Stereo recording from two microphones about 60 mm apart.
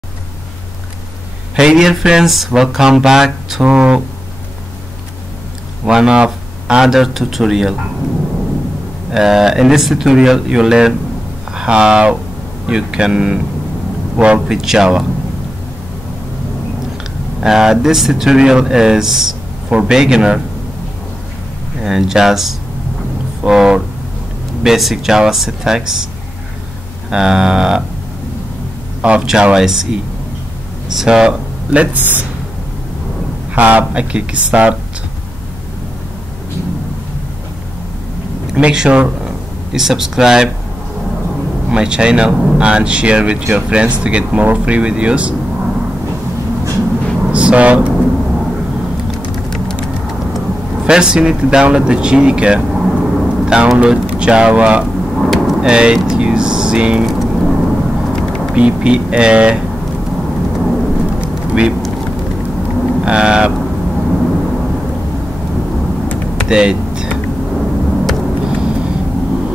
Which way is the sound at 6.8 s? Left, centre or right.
Centre.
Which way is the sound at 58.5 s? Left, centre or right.
Centre.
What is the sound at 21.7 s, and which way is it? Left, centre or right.
Speech, centre.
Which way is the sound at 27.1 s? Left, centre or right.
Centre.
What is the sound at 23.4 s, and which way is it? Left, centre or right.
Vehicle, centre.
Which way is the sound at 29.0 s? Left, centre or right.
Centre.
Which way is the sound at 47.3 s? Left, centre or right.
Right.